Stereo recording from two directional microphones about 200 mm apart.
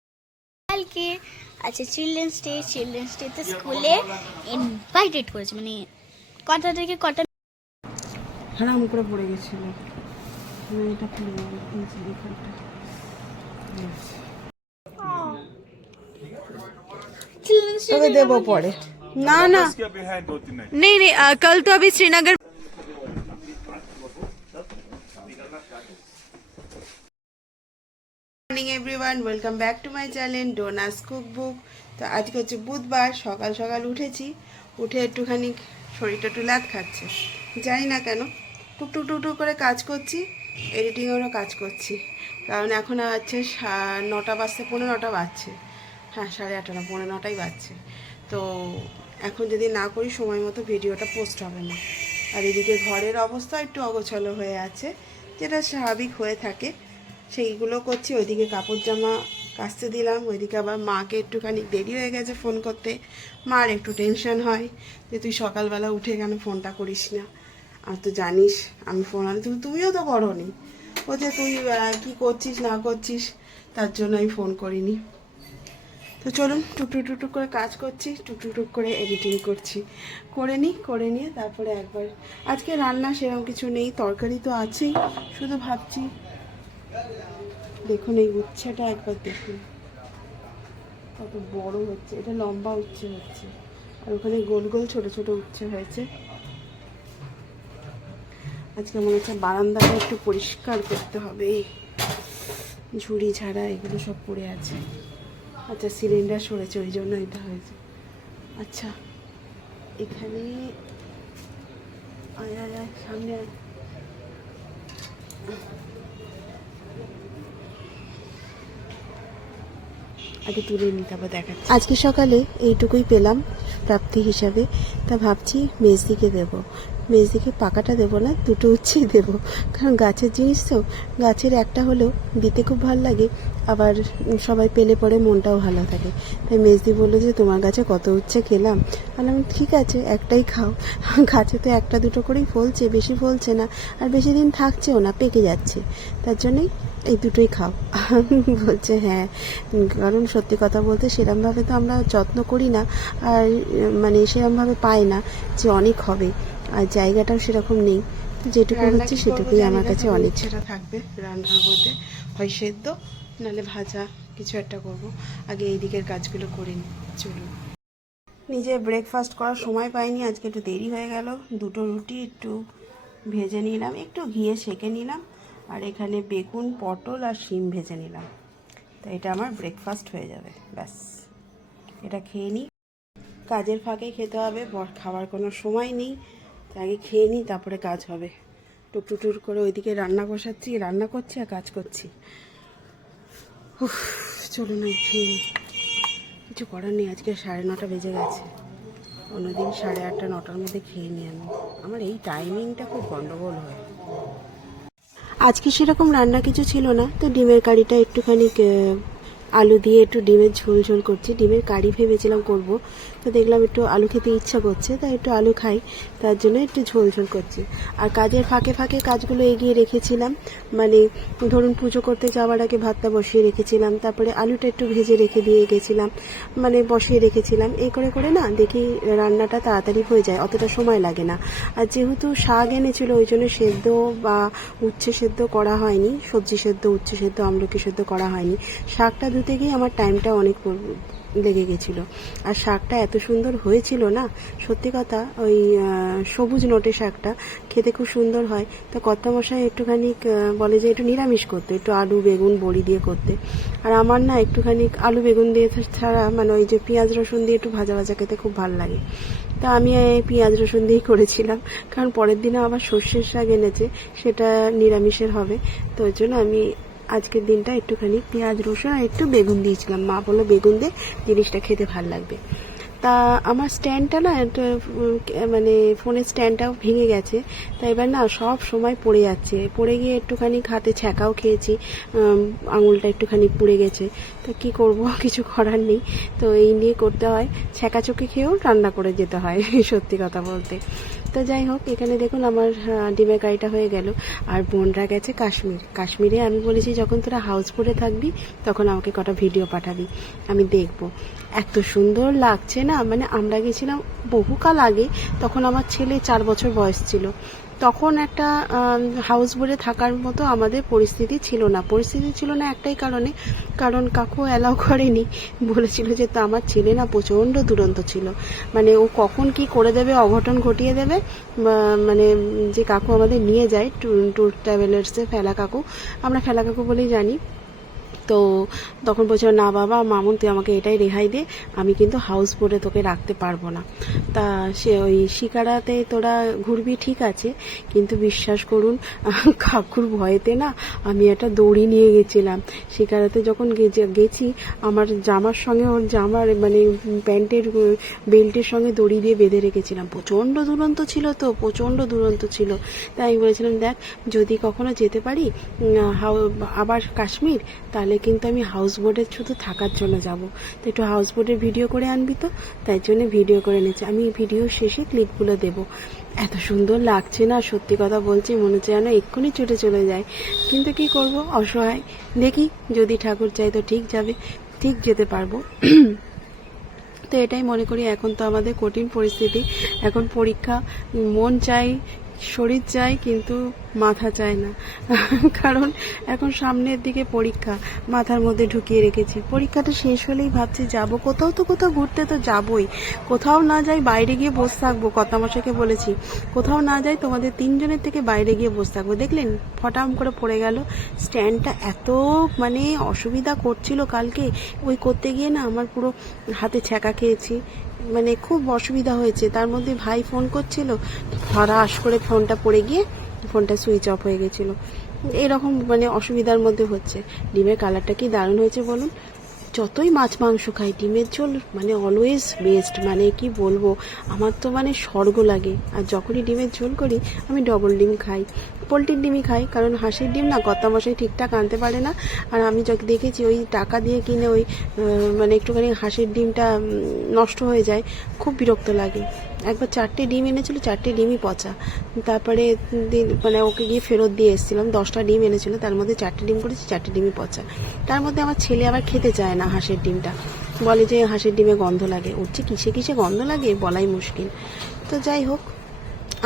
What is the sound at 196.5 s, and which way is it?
Speech, 5° right (ahead or behind).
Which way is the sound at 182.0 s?
10° right (ahead or behind).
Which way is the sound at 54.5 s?
15° left (ahead or behind).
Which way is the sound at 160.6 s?
10° left (ahead or behind).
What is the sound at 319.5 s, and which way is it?
Speech, 10° right (ahead or behind).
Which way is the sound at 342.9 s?
10° right (ahead or behind).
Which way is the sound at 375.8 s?
5° left (ahead or behind).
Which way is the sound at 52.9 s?
10° right (ahead or behind).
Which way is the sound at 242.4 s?
10° right (ahead or behind).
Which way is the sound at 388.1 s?
10° right (ahead or behind).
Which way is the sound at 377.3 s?
5° right (ahead or behind).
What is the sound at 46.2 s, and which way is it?
Speech, 5° left (ahead or behind).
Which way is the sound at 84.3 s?
15° left (ahead or behind).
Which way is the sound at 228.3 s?
15° right (ahead or behind).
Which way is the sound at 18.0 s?
Centre (ahead or behind).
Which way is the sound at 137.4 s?
25° right (ahead or behind).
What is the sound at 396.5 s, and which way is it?
A woman's voice, 10° right (ahead or behind).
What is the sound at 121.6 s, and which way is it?
Speech, 25° right (ahead or behind).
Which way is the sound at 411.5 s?
5° right (ahead or behind).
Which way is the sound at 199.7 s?
Centre (ahead or behind).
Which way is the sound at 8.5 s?
60° left (ahead or behind).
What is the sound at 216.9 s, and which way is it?
Speech, 15° right (ahead or behind).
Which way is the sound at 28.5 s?
Centre (ahead or behind).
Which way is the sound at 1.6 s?
10° left (ahead or behind).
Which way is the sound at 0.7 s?
5° right (ahead or behind).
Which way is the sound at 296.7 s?
5° right (ahead or behind).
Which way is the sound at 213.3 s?
20° right (ahead or behind).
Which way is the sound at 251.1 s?
10° right (ahead or behind).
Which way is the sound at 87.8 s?
30° left (ahead or behind).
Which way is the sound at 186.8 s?
10° right (ahead or behind).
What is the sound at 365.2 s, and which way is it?
Speech, 10° right (ahead or behind).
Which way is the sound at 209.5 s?
25° right (ahead or behind).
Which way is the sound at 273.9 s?
10° right (ahead or behind).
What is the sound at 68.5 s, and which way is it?
A woman's voice, 15° left (ahead or behind).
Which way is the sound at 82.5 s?
10° right (ahead or behind).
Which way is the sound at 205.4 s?
30° right (ahead or behind).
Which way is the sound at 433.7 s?
5° right (ahead or behind).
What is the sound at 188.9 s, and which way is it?
Speech, 15° right (ahead or behind).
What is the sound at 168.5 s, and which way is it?
A woman's voice, 10° right (ahead or behind).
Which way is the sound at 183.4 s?
10° right (ahead or behind).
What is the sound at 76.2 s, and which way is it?
A woman's voice, 10° left (ahead or behind).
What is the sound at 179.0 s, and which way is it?
A woman's voice, 10° right (ahead or behind).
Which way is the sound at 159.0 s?
20° right (ahead or behind).